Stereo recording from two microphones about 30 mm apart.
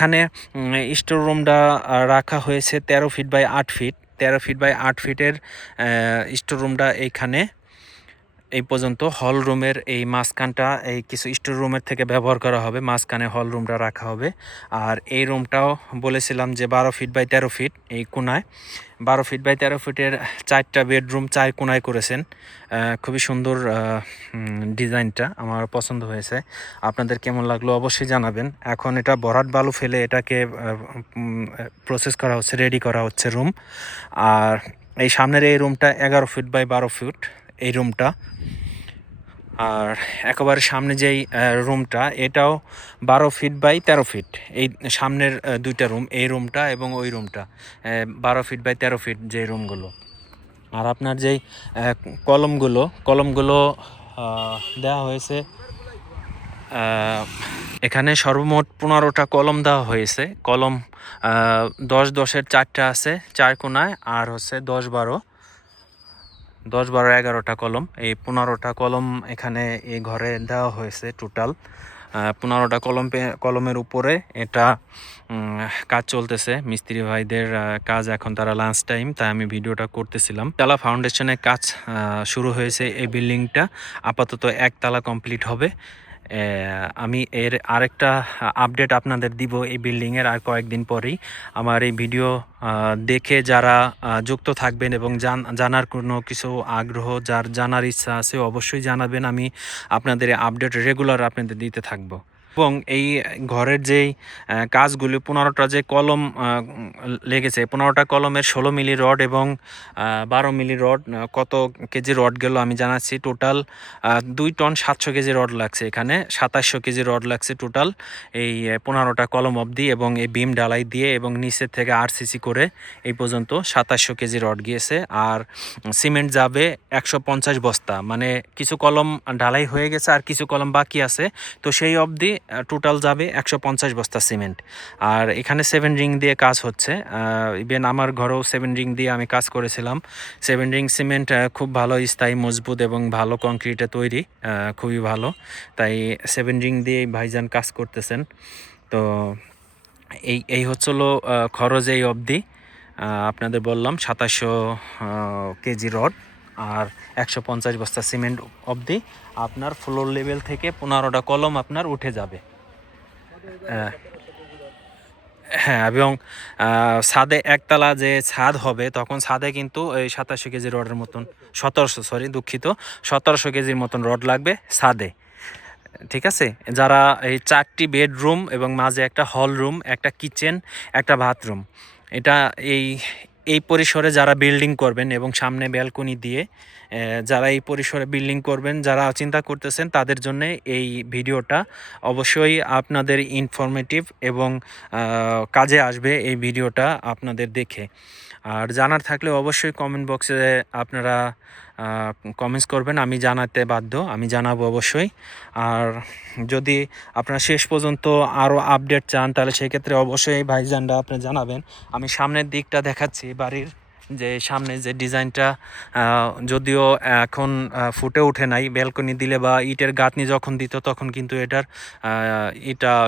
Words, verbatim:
এখানে স্টোর রুমটা রাখা হয়েছে তেরো ফিট বাই আট ফিট তেরো ফিট বাই আট ফিটের স্টোর রুমটা এইখানে এই পর্যন্ত। হল রুমের এই মাঝখানটা এই কিছু স্টোর রুমের থেকে ব্যবহার করা হবে, মাঝখানে হল রুমটা রাখা হবে। আর এই রুমটাও বলেছিলাম যে বারো ফিট বাই তেরো ফিট, এই কোনায় বারো ফিট বাই তেরো ফিটের চারটা বেডরুম চার কোনায় করেছেন। খুবই সুন্দর ডিজাইনটা আমার পছন্দ হয়েছে। আপনাদের কেমন লাগলো অবশ্যই জানাবেন। এখন এটা ভরাট বালু ফেলে এটাকে প্রসেস করা হচ্ছে, রেডি করা হচ্ছে রুম। আর এই সামনের এই রুমটা এগারো ফিট বাই বারো ফিট এই রুমটা। আর একেবারে সামনে যেই রুমটা এটাও বারো ফিট বাই তেরো ফিট, এই সামনের দুইটা রুম, এই রুমটা এবং ওই রুমটা বারো ফিট বাই তেরো ফিট যে রুমগুলো। আর আপনার যেই কলমগুলো কলমগুলো দেওয়া হয়েছে, এখানে সর্বমোট পনেরোটা কলম দেওয়া হয়েছে। কলম দশ দশের চারটা আছে চার কোনায়, আর হচ্ছে দশ বারো দশ বারো এগারোটা কলম, এই পনেরোটা কলম এখানে এই ঘরে দেওয়া হয়েছে। টোটাল পনেরোটা কলম কলমের উপরে এটা কাজ চলতেছে। মিস্ত্রি ভাইদের কাজ, এখন তারা লাঞ্চ টাইম, তাই আমি ভিডিওটা করতেছিলাম। তালা ফাউন্ডেশনের কাজ শুরু হয়েছে। এই বিল্ডিংটা আপাতত একতলা কমপ্লিট হবে। আমি এর আরেকটা আপডেট আপনাদের দিব এই বিল্ডিংয়ের আর কয়েকদিন পরেই। আমার এই ভিডিও দেখে যারা যুক্ত থাকবেন এবং জানার কোনো কিছু আগ্রহ, যার জানার ইচ্ছা আছে অবশ্যই জানাবেন। আমি আপনাদের আপডেট রেগুলার আপনাদের দিতে থাকবো। এবং এই ঘরের যেই কাজগুলি পনেরোটা যে কলম লেগেছে, পনেরোটা কলমের ষোলো মিলি রড এবং বারো মিলি রড, কত কেজি রড গেল আমি জানাচ্ছি। টোটাল দুই টন সাতশো কেজি রড লাগছে, এখানে সাতাশশো কেজি রড লাগছে টোটাল এই পনেরোটা কলম অবধি, এবং এই বিম ডালাই দিয়ে এবং নিচের থেকে আরসিসি করে এই পর্যন্ত সাতাশশো কেজি রড গিয়েছে। আর সিমেন্ট যাবে একশো পঞ্চাশ বস্তা, মানে কিছু কলম ঢালাই হয়ে গেছে আর কিছু কলম বাকি আছে, তো সেই অবধি টোটাল যাবে একশো পঞ্চাশ বস্তা সিমেন্ট। আর এখানে সেভেন রিং দিয়ে কাজ হচ্ছে। ইভেন আমার ঘরেও সেভেন রিং দিয়ে আমি কাজ করেছিলাম। সেভেন রিং সিমেন্ট খুব ভালো, স্থায়ী, মজবুত এবং ভালো কংক্রিটে তৈরি, খুবই ভালো। তাই সেভেন রিং দিয়ে ভাইজান কাজ করতেছেন। তো এই এই হচ্ছিল খরচ এই অবধি। আপনাদের বললাম সাতাশশো কেজি রড আর একশো পঞ্চাশ বস্তা সিমেন্ট অবধি আপনার ফ্লোর লেভেল থেকে পনেরোটা কলম আপনার উঠে যাবে। হ্যাঁ, এবং ছাদে একতলা যে ছাদ হবে তখন ছাদে কিন্তু এই সাতাশশো কেজি রডের মতন, সতেরোশো সরি দুঃখিত সতেরোশো কেজির মতন রড লাগবে ছাদে। ঠিক আছে, যারা এই চারটি বেডরুম এবং মাঝে একটা হল রুম, একটা কিচেন, একটা বাথরুম, এটা এই এই পরিসরে যারা বিল্ডিং করবেন এবং সামনে ব্যালকনি দিয়ে যারা এই পরিসরে বিল্ডিং করবেন, যারা চিন্তা করতেছেন তাদের জন্য এই ভিডিওটা অবশ্যই আপনাদের ইনফরমেটিভ এবং কাজে আসবে এই ভিডিওটা আপনাদের দেখে। আর জানার থাকলে অবশ্যই কমেন্ট বক্সে আপনারা কমেন্টস করবেন, আমি জানাতে বাধ্য, আমি জানাবো অবশ্যই। আর যদি আপনারা শেষ পর্যন্ত আরও আপডেট চান তাহলে সেক্ষেত্রে অবশ্যই ভাইজানরা আপনি জানাবেন। আমি সামনের দিকটা দেখাচ্ছি বাড়ির, যে সামনে যে ডিজাইনটা যদিও এখন ফুটে ওঠে নাই, ব্যালকনি দিলে বা ইটের গাঁথনি যখন দিত তখন কিন্তু এটার এটা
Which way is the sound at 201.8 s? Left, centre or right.
Left.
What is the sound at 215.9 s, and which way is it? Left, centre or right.
Speech, left.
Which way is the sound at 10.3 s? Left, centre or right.
Left.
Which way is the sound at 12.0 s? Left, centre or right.
Left.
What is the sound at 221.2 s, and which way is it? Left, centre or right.
Speech, centre.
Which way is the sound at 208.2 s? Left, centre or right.
Left.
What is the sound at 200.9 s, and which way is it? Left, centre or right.
Speech, left.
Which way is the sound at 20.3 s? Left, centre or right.
Left.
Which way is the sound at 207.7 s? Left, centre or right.
Left.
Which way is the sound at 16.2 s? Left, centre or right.
Centre.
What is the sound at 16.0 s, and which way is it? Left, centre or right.
Speech, left.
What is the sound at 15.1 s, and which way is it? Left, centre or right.
Speech, left.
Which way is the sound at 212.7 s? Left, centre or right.
Centre.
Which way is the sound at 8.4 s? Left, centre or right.
Centre.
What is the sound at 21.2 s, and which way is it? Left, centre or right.
Speech, centre.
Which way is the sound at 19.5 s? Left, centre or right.
Left.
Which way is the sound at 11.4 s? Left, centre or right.
Left.